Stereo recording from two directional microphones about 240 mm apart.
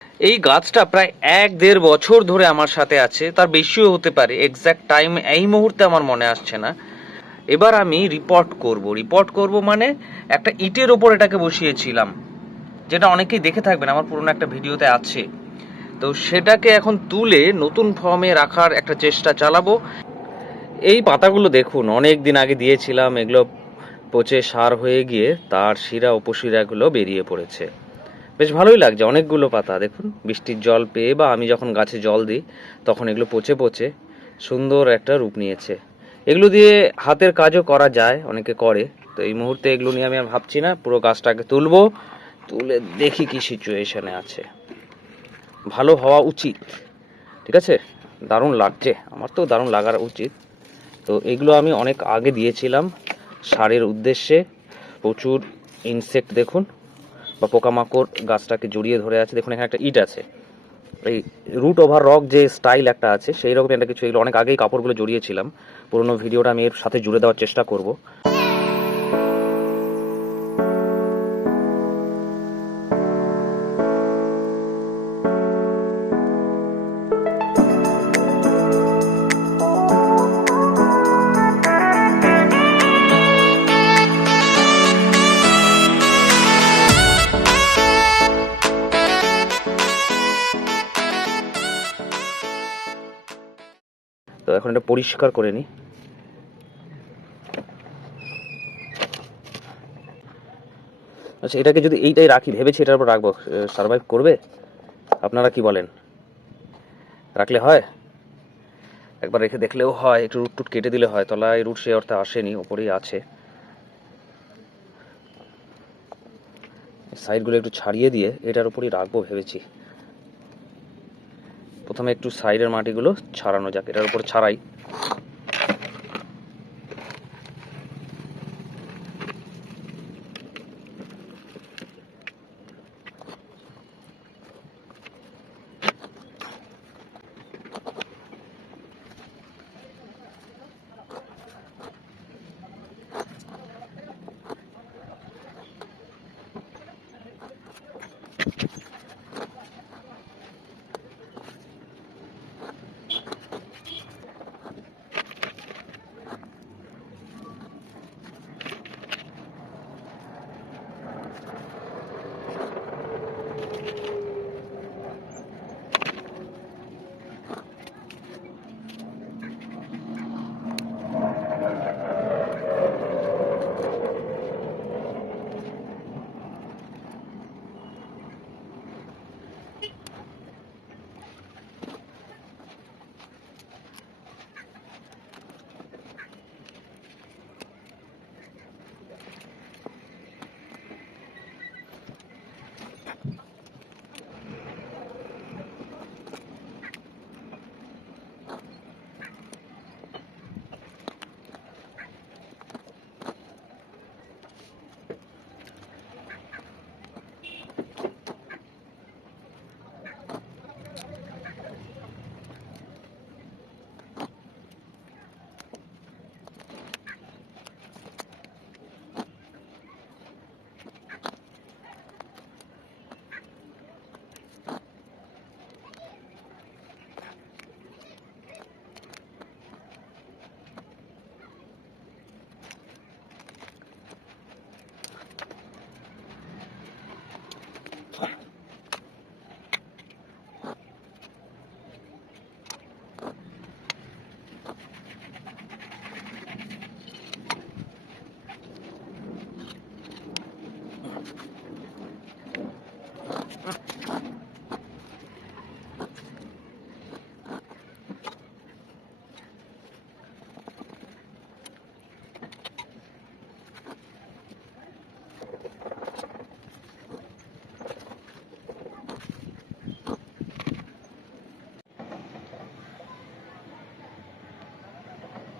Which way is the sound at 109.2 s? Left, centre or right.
Centre.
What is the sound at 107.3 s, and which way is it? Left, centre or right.
Speech, centre.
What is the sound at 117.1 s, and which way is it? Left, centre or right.
Speech, centre.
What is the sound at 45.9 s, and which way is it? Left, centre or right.
Speech, centre.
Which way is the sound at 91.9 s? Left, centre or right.
Centre.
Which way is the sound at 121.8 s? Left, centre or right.
Centre.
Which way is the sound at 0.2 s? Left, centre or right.
Centre.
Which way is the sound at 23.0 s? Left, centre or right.
Centre.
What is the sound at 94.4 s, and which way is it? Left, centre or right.
Speech, centre.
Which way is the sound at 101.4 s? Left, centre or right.
Centre.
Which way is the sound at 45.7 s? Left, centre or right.
Centre.